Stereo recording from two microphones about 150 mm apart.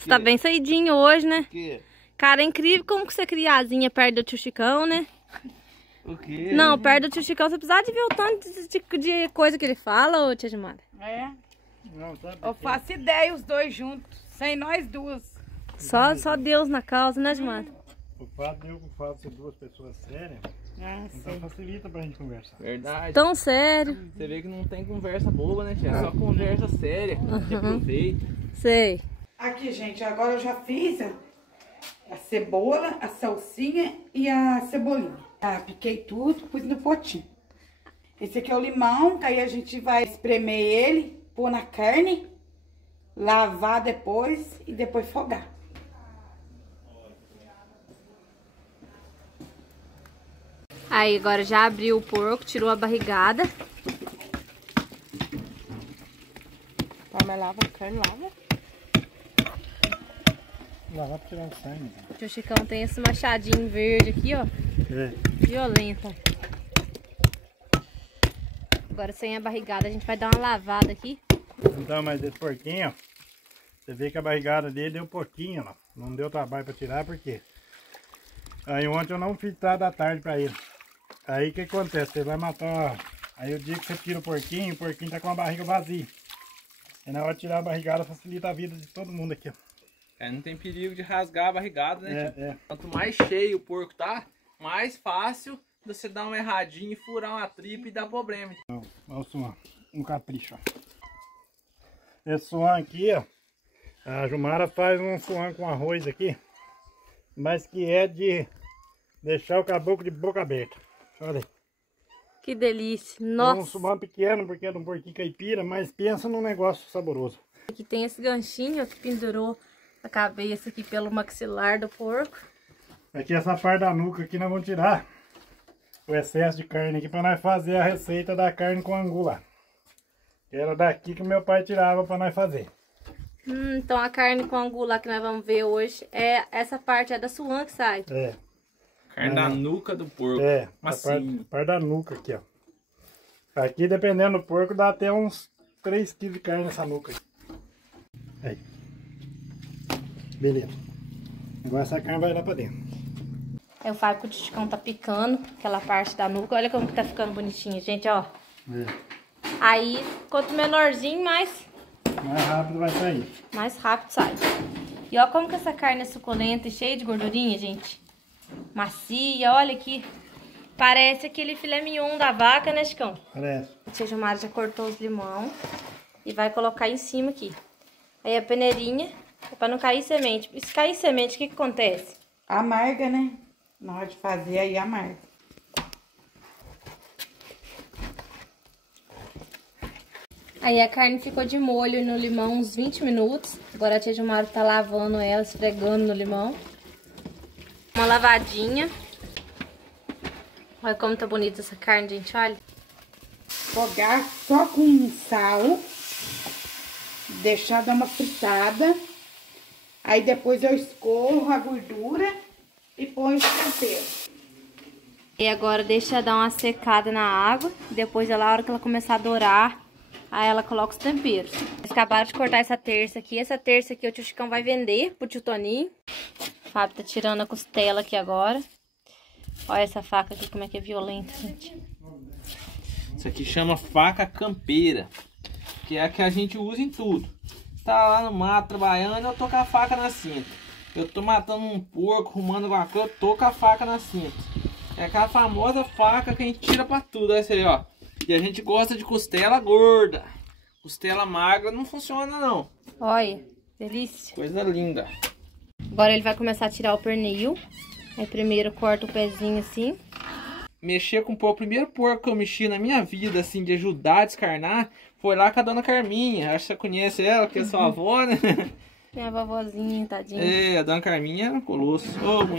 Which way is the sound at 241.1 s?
55° left (ahead or behind).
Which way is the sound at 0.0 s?
10° left (ahead or behind).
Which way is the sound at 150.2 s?
35° left (ahead or behind).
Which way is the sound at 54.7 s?
25° right (ahead or behind).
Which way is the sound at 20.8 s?
50° right (ahead or behind).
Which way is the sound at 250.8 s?
90° left.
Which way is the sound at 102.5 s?
10° left (ahead or behind).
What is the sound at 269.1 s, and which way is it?
Speech, 15° left (ahead or behind).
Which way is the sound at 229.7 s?
5° left (ahead or behind).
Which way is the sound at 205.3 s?
35° right (ahead or behind).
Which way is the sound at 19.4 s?
25° left (ahead or behind).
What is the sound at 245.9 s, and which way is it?
Speech, 55° left (ahead or behind).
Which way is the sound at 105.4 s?
10° left (ahead or behind).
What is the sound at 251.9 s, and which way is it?
Speech, 55° left (ahead or behind).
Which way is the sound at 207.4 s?
35° right (ahead or behind).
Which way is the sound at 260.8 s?
70° left (ahead or behind).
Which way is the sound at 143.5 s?
25° right (ahead or behind).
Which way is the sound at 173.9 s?
15° left (ahead or behind).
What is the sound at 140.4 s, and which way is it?
Speech, 20° right (ahead or behind).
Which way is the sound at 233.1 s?
60° left (ahead or behind).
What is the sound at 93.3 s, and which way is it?
Speech, 10° left (ahead or behind).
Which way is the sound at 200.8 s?
25° left (ahead or behind).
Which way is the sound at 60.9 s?
30° left (ahead or behind).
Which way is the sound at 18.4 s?
45° left (ahead or behind).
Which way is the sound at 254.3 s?
55° left (ahead or behind).